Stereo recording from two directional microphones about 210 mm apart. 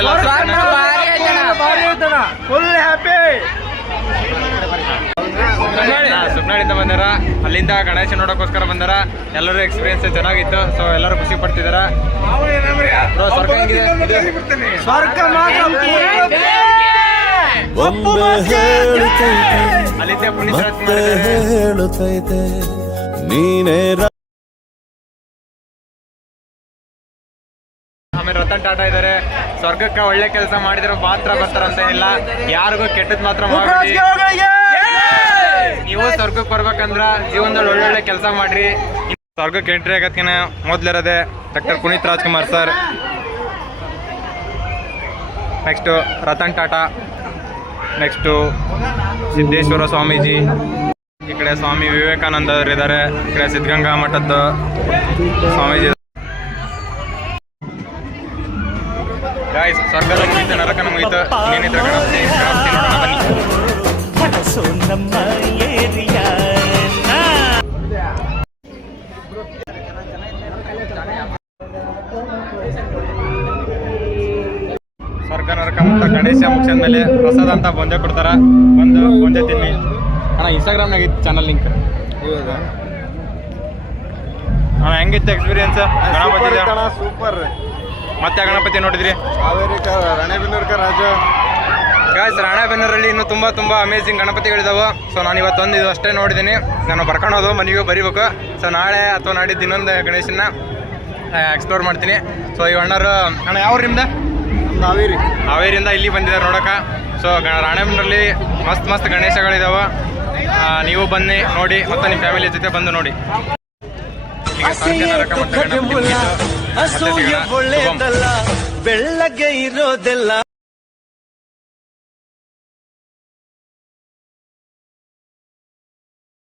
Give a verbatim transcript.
Full happy. ಸುಪ್ನಾಳಿಂದ ಬಂದಾರ, ಅಲ್ಲಿಂದ ಗಣೇಶ ನೋಡೋಕ್ಕೋಸ್ಕರ ಬಂದಾರ. ಎಲ್ಲರೂ ಎಕ್ಸ್ಪೀರಿಯನ್ಸ್ ಚೆನ್ನಾಗಿತ್ತು. ಸೊ ಎಲ್ಲರೂ ಖುಷಿ ಪಡ್ತಿದಾರ. ಸ್ವರ್ಗ ಹೆಂಗಿದೆ? ಸ್ವರ್ಗ ಅಲ್ಲಿಂದ ಪುಣ್ಯ. ಆಮೇಲೆ ರತನ್ ಟಾಟಾ ಇದಾರೆ. ಸ್ವರ್ಗಕ್ಕೆ ಒಳ್ಳೆ ಕೆಲಸ ಮಾಡಿದ್ರೆ ಮಾತ್ರ ಬರ್ತಾರಂತ ಏನಿಲ್ಲ, ಯಾರಿಗೂ ಕೆಟ್ಟದ್ ಮಾತ್ರ ಮಾಡಿ. ನೀವು ಸ್ವರ್ಗಕ್ಕೆ ಬರ್ಬೇಕಂದ್ರ ಜೀವನದಲ್ಲಿ ಒಳ್ಳೊಳ್ಳೆ ಕೆಲಸ ಮಾಡ್ರಿ. ಸ್ವರ್ಗಕ್ಕೆ entry ಆಗತ್ಕಿನ ಮೊದ್ಲಿರೋದೆ doctor Puneeth Rajkumar sir, next Ratan Tata, next Siddeshwara Swamiji, ಈ ಕಡೆ ಸ್ವಾಮಿ ವಿವೇಕಾನಂದ ಅವರು ಇದ್ದಾರೆ, ಈ ಕಡೆ ಸಿದ್ಧಗಂಗಾ ಮಠದ ಸ್ವಾಮೀಜಿ. ಗಾಯ್ಸ್, ಸ್ವರ್ಗದ ಮುಗಿತು, ನರಕನ ಮುಗಿತು. ಇನ್ನೇನಿದ್ರೆ ಗಣಪತಿ ಗಣಪತಿ ನೋಡೋಣ ಬನ್ನಿ. ಸ್ವರ್ಗ ನರಕ ಮತ್ತು ಗಣೇಶ ಮುಗಿಸಿದ ಮೇಲೆ ಪ್ರಸಾದ ಅಂತ ಬೊಂದೆ ಕೊಡ್ತಾರ. ಒಂದು ಬೊಂದೆ ತಿನ್ನಿ ಅಣ್ಣ. ಇನ್ಸ್ಟಾಗ್ರಾಮ್ನಾಗ ಇತ್ತು ಚಾನಲ್ ಲಿಂಕ್. ಅಣ್ಣ ಹೆಂಗಿತ್ತು ಎಕ್ಸ್ಪೀರಿಯನ್ಸ್? ಗಣಪತಿ ಸೂಪರ್. ಮತ್ತೆ ಗಣಪತಿ ನೋಡಿದ್ರಿ? ರಾಣೆಬೆನ್ನೂರ್ಕ ರಾಜ. ಗಾಯ್ಸ್, ರಾಣೆಬೆನ್ನೂರಲ್ಲಿ ಇನ್ನೂ ತುಂಬ ತುಂಬ ಅಮೇಝಿಂಗ್ ಗಣಪತಿಗಳಿದಾವೆ. ಸೊ ನಾನು ಇವತ್ತೊಂದು ಇದು ಅಷ್ಟೇ ನೋಡಿದ್ದೀನಿ. ನಾನು ಬರ್ಕೊಳೋದು ಮನೆಗೆ ಬರೀಬೇಕು. ಸೊ ನಾಳೆ ಅಥವಾ ನಾಡಿದ್ದು ಇನ್ನೊಂದು ಗಣೇಶನ ಎಕ್ಸ್ಪ್ಲೋರ್ ಮಾಡ್ತೀನಿ. ಸೊ ಈ ಅಣ್ಣರು ಅಣ್ಣ ಯಾವ ನಿಮ್ದು? ಹಾವೇರಿ. ಹಾವೇರಿಯಿಂದ ಇಲ್ಲಿ ಬಂದಿದ್ದಾರೆ ನೋಡೋಕೆ. ಸೊ ರಾಣೆಬೆನ್ನೂರಲ್ಲಿ ಮಸ್ತ್ ಮಸ್ತ್ ಗಣೇಶಗಳಿದಾವೆ. ನೀವು ಬನ್ನಿ ನೋಡಿ, ಮತ್ತು ನಿಮ್ಮ ಫ್ಯಾಮಿಲಿ ಜೊತೆ ಬಂದು ನೋಡಿ. ಬೆಳ್ಳಗೆ ಇರೋದೆಲ್ಲ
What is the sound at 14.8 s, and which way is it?
Speech, centre (ahead or behind).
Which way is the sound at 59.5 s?
Centre (ahead or behind).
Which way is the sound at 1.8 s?
5° right (ahead or behind).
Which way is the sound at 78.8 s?
20° right (ahead or behind).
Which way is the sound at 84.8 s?
5° right (ahead or behind).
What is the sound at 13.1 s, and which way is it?
Speech, 15° left (ahead or behind).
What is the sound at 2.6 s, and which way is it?
Speech, 15° right (ahead or behind).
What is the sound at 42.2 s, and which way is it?
A man's voice, 20° right (ahead or behind).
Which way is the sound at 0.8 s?
20° right (ahead or behind).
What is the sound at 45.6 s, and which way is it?
A man's voice, 15° right (ahead or behind).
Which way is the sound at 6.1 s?
5° left (ahead or behind).